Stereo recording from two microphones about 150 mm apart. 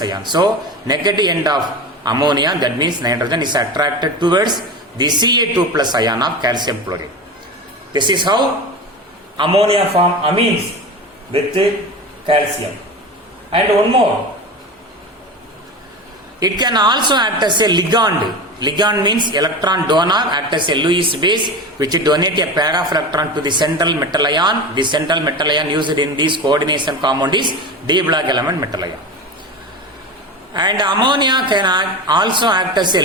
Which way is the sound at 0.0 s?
30° right (ahead or behind).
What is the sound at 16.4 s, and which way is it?
Speech, 25° right (ahead or behind).